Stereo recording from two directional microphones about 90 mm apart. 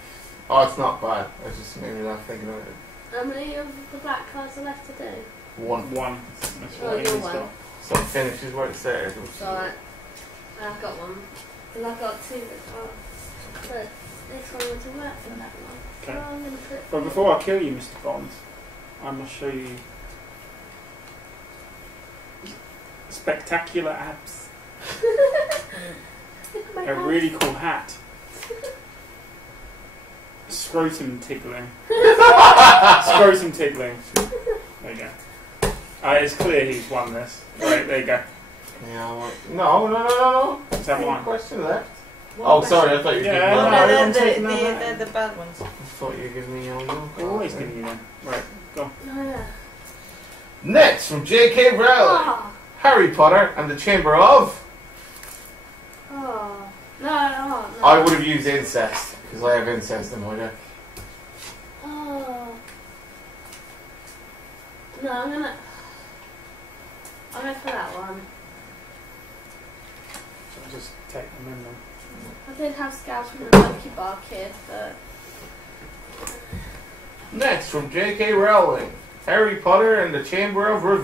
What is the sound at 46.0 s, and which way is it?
Speech, 15° right (ahead or behind).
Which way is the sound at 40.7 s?
10° right (ahead or behind).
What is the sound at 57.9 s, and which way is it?
Speech, 5° right (ahead or behind).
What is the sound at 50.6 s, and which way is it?
Speech, 15° right (ahead or behind).